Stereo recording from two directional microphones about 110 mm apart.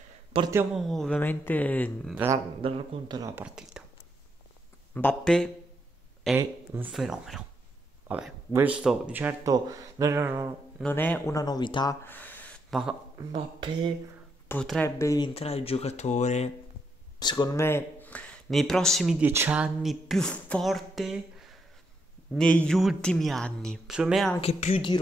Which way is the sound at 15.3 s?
65° left (ahead or behind).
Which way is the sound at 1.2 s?
15° left (ahead or behind).